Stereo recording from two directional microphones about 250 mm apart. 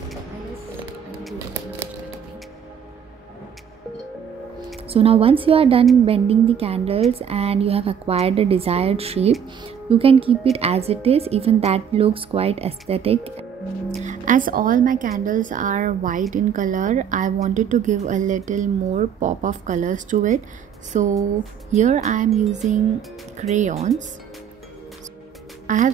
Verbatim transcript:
So now once you are done bending the candles and you have acquired the desired shape, you can keep it as it is. Even that looks quite aesthetic. As all my candles are white in color, I wanted to give a little more pop of colors to it. So here I am using crayons. I have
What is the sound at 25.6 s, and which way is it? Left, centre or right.
Music, right.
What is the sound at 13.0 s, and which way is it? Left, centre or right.
Speech, right.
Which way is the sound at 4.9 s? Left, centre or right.
Right.